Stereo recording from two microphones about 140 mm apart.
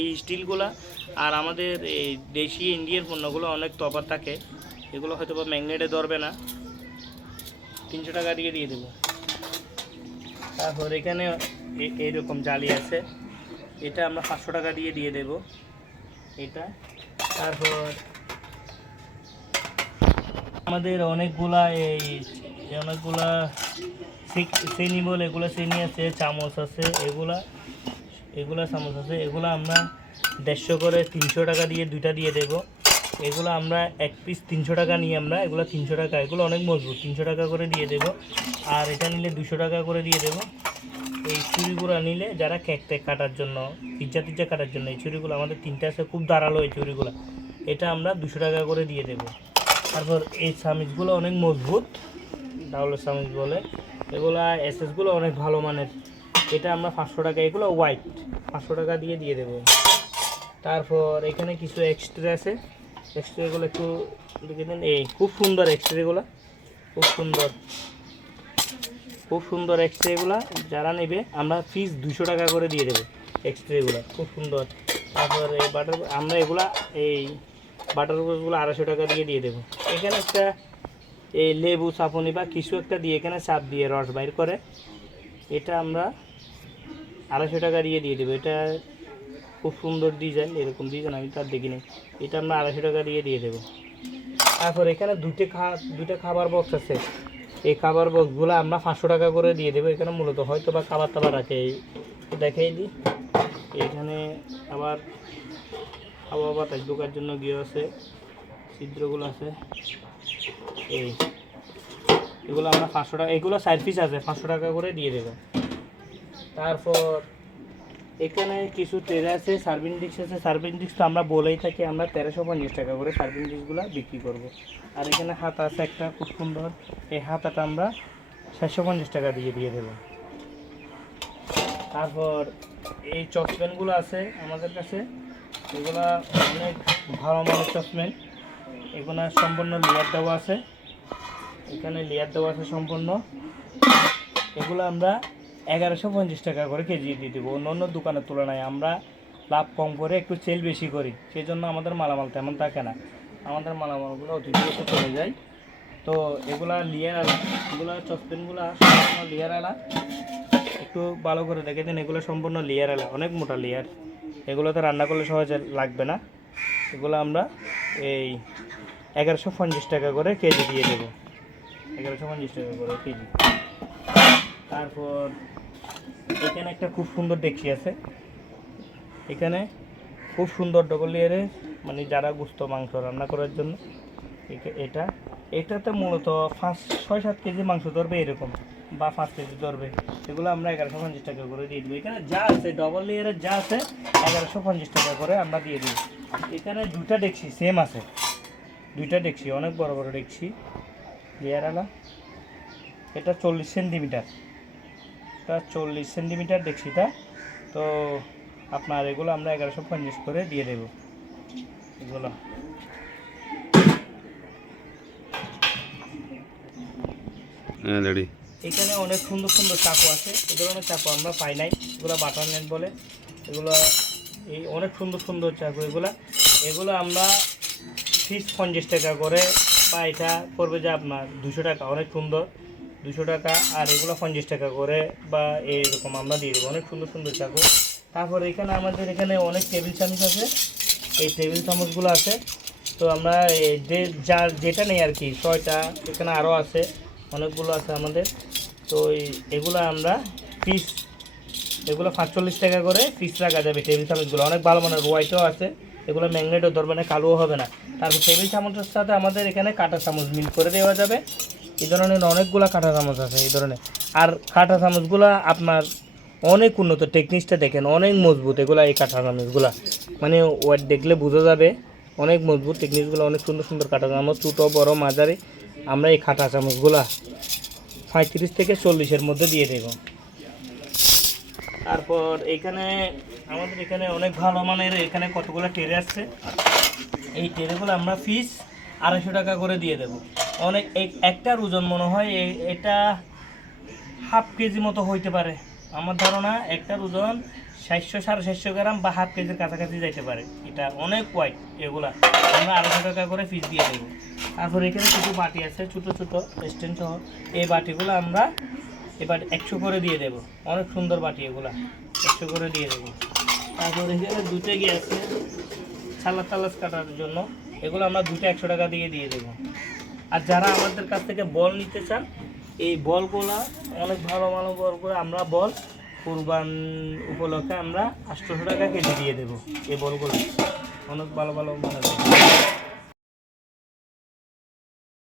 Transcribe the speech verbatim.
এই স্টিলগুলো আর আমাদের এই দেশি ইন্ডিয়ান পণ্যগুলো অনেক তফাৎ থাকে, এগুলো হয়তো বা ম্যাগনেটে ধরবে না। তিনশো টাকা দিয়ে দিয়ে দেবো। তারপর এখানে এইরকম জালি আছে, এটা আমরা পাঁচশো টাকা দিয়ে দিয়ে দেব এটা। তারপর আমাদের অনেকগুলা এই অনেকগুলা চেনি বলে এগুলো চেনি আছে, চামচ আছে, এগুলা এগুলা চামচ আছে, এগুলো আমরা দেড়শো করে তিনশো টাকা দিয়ে দুইটা দিয়ে দেব। এগুলো আমরা এক পিস তিনশো টাকা নিই আমরা, এগুলো তিনশো টাকা, এগুলো অনেক মজবুত, তিনশো টাকা করে দিয়ে দেব। আর এটা নিলে দুশো টাকা করে দিয়ে দেব। এই ছুরিগুলো নিলে যারা কেক টেক কাটার জন্য, পিজ্জা টিজ্জা কাটার জন্য, এই ছুরিগুলো আমাদের তিনটে আছে, খুব ধারালো এই ছুরিগুলো, এটা আমরা দুশো টাকা করে দিয়ে দেব। তারপর এই চামিচগুলো অনেক মজবুত, ডাবল চামিচ বলে, এগুলো এসএসগুলো অনেক ভালো মানের, এটা আমরা পাঁচশো টাকা, এগুলো হোয়াইট, পাঁচশো টাকা দিয়ে দিয়ে দেব। তারপর এখানে কিছু এক্সট্রা আছে, এক্সট্রাগুলো একটু দেখে দিন। এই খুব সুন্দর এক্সট্রাগুলো, খুব সুন্দর খুব সুন্দর এক্সট্রাগুলো যারা নেবে আমরা পিস দুশো টাকা করে দিয়ে দেবো এক্সট্রাগুলো, খুব সুন্দর। তারপর এই বাটার আমরা এগুলা এই বাটার ব্রাশগুলো আড়াইশো টাকা দিয়ে দিয়ে দেবো। এখানে একটা এই লেবু চাপনি বা কিছু একটা দিয়ে এখানে চাপ দিয়ে রস বাইর করে, এটা আমরা আড়াইশো টাকা দিয়ে দিয়ে দেবো। এটা খুব সুন্দর ডিজাইন, এরকম ডিজাইন আমি তার দেখিনি, এটা আমরা আড়াইশো টাকা দিয়ে দিয়ে দেবো। তারপর এখানে দুটো খা দুটো খাবার বক্স আছে, এই খাবার বক্সগুলো আমরা পাঁচশো টাকা করে দিয়ে দেবো। এখানে মূলত হয়তো বা খাবার টাবার রাখে, দেখাই দিই। এখানে আবার খাওয়া বাতাস ঢোকার জন্য গিয়ে আছে, ছিদ্রগুলো আছে, এই এগুলো আমরা পাঁচশো টাকা, এগুলো চার পিস আছে, পাঁচশো টাকা করে দিয়ে দেবো। তারপর এখানে কিছু ট্রে আছে, সার্ভিং ডিশ আছে, সার্ভিং ডিশ তো আমরা বলেই থাকি, আমরা তেরোশো পঞ্চাশ টাকা করে সার্ভিং ডিশগুলো বিক্রি করব। আর এখানে হাতা আছে একটা খুব সুন্দর, এই হাতাটা আমরা চারশো পঞ্চাশ টাকা দিয়ে দিয়ে দেবো। তারপর এই চসপ্যানগুলো আছে আমাদের কাছে, এগুলা অনেক ভালো মানের চসপ্যান, এগুলো সম্পূর্ণ লেয়ার দেওয়া আছে, এখানে লেয়ার দেওয়া আছে সম্পূর্ণ, এগুলো আমরা এগারোশো পঞ্চাশ টাকা করে কেজি দিয়ে দেবো। অন্য অন্য দোকানের তুলনায় আমরা লাভ কম করে একটু সেল বেশি করি, সেই জন্য আমাদের মালামাল তেমন থাকে না, আমাদের মালামালগুলো অতিরিক্ত চলে যায়। তো এগুলা লেয়ার আলা, এগুলো চসপ্যানগুলো সম্পূর্ণ লেয়ার আলা, একটু ভালো করে দেখে দিন, এগুলো সম্পূর্ণ লেয়ার আলা, অনেক মোটা লেয়ার, এগুলোতে রান্না করলে সহজে লাগবে না। এগুলো আমরা এই এগারোশো পঞ্চাশ টাকা করে কেজি দিয়ে দেবো। এগারোশো পঞ্চাশ টাকা করে কেজি। তারপর এখানে একটা খুব সুন্দর ডেকচি আছে, এখানে খুব সুন্দর ডবল লেয়ারের, মানে যারা গোস্ত মাংস রান্না করার জন্য এটা এটাতে মূলত পাঁচ ছয় সাত কেজি মাংস ধরবে এরকম, বা পাঁচ কেজি ধরবে, এগুলো আমরা এগারোশো পঞ্চাশ টাকা করে দিয়ে দেবো। এখানে যা আছে ডবল লেয়ারের যা আছে এগারোশো পঞ্চাশ টাকা করে আমরা দিয়ে দিই। এখানে দুইটা ডেকচি সেম আছে, দুইটা ডেকচি অনেক বড় বড় ডেকচি লেয়ারওয়ালা। এটা চল্লিশ সেন্টিমিটার, এটা চল্লিশ সেন্টিমিটার ডেকচিটা। তো আপনার এগুলো আমরা এগারোশো পঞ্চাশ করে দিয়ে দেবো এগুলো। এখানে অনেক সুন্দর সুন্দর চাকু আছে, এ ধরনের চাকু আমরা পাই নাই, এগুলো বাটার নেট বলে, এগুলো এই অনেক সুন্দর সুন্দর চাকু এগুলো এগুলো আমরা পিস পঞ্চাশ টাকা করে, বা এটা করবে যে আপনার দুশো টাকা, অনেক সুন্দর দুশো টাকা, আর এগুলো পঞ্চাশ টাকা করে বা এইরকম আমরা দিয়ে দেবো, অনেক সুন্দর সুন্দর চাকু। তারপর এখানে আমাদের এখানে অনেক টেবিল চামচ আছে, এই টেবিল চামচগুলো আছে। তো আমরা যে যার যেটা নেই আর কি, ছয়টা এখানে আরও আছে, অনেকগুলো আছে আমাদের। তো এগুলো আমরা পিস এগুলো পাঁচচল্লিশ টাকা করে পিস রাখা যাবে। টেবিল চামচগুলো অনেক ভালো মানের, হোয়াইটও আছে, এগুলো ম্যাগনেটও ধরবে না, কালোও হবে না। তারপর টেবিল চামচের সাথে আমাদের এখানে কাঁটা চামচ মিল করে দেওয়া যাবে। এই ধরনের অনেকগুলো কাঁটা চামচ আছে এই ধরনের। আর কাঁটা চামচগুলো আপনার অনেক উন্নত, টেকনিকটা দেখেন অনেক মজবুত এগুলো, এই কাঁটা চামচগুলো মানে ওয়েট দেখলে বোঝা যাবে অনেক মজবুত। টেকনিকগুলো অনেক সুন্দর সুন্দর কাঁটা চামচ, ছোটো বড় মাঝারি। আমরা এই কাঁটা চামচগুলো পঁয়ত্রিশ থেকে চল্লিশের মধ্যে দিয়ে দেব। তারপর এখানে আমাদের এখানে অনেক ভালো মানের এখানে কতগুলো ট্রে আসছে, এই ট্রেগুলো আমরা পিস আড়াইশো টাকা করে দিয়ে দেব। অনেক একটার ওজন মনে হয় এটা হাফ কেজি মতো হইতে পারে, আমার ধারণা একটার ওজন সাতশো সাড়ে সাতশো গ্রাম বা হাফ কেজির কাছাকাছি যাইতে পারে। এটা অনেক ওয়াইট, এগুলা আমরা আড়াইশো টাকা করে পিস দিয়ে দেবো। তারপর এখানে কিছু বাটি আছে ছোটো ছোটো স্ট্যান্ড সহ, এই বাটিগুলো আমরা এবার একশো করে দিয়ে দেবো, অনেক সুন্দর বাটি এগুলা একশো করে দিয়ে দেবো। তারপর এখানে দুটো গিয়ে আছে সালাদ টালাদ কাটার জন্য, এগুলো আমরা দুটো একশো টাকা দিয়ে দিয়ে দেবো। আর যারা আমাদের কাছ থেকে বল নিতে চান, এই বলগুলা অনেক ভালো ভালো বল করে আমরা বল কুরবান উপলক্ষে আমরা আটশোশো টাকা কেজি দিয়ে দেবো। এই বলগুলো অনেক ভালো ভালো মানে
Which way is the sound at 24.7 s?
Centre (ahead or behind).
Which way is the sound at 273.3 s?
15° right (ahead or behind).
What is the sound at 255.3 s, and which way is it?
Speech, 20° right (ahead or behind).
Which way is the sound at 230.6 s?
5° right (ahead or behind).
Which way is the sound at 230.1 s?
15° left (ahead or behind).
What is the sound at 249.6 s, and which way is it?
Speech, 5° right (ahead or behind).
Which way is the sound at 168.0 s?
Centre (ahead or behind).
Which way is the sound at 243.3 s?
5° right (ahead or behind).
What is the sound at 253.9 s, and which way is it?
Speech, centre (ahead or behind).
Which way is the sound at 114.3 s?
10° left (ahead or behind).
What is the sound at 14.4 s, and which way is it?
Speech, 15° left (ahead or behind).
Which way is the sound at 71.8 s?
Centre (ahead or behind).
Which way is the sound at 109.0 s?
5° left (ahead or behind).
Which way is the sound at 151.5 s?
10° right (ahead or behind).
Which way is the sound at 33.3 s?
15° left (ahead or behind).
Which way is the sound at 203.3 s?
Centre (ahead or behind).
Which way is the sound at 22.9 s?
10° left (ahead or behind).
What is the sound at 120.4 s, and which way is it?
Speech, 15° left (ahead or behind).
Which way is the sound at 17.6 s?
5° left (ahead or behind).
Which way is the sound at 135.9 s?
Centre (ahead or behind).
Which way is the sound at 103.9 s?
5° right (ahead or behind).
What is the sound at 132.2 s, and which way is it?
Speech, 10° left (ahead or behind).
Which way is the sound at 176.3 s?
10° left (ahead or behind).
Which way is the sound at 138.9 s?
15° right (ahead or behind).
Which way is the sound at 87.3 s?
10° right (ahead or behind).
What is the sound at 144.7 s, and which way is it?
A man's voice, 5° right (ahead or behind).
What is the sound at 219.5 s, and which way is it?
Speech, 20° left (ahead or behind).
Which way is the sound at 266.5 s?
25° right (ahead or behind).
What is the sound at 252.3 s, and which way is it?
Speech, 15° right (ahead or behind).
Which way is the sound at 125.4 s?
10° left (ahead or behind).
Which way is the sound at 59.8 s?
20° left (ahead or behind).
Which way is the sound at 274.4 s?
5° right (ahead or behind).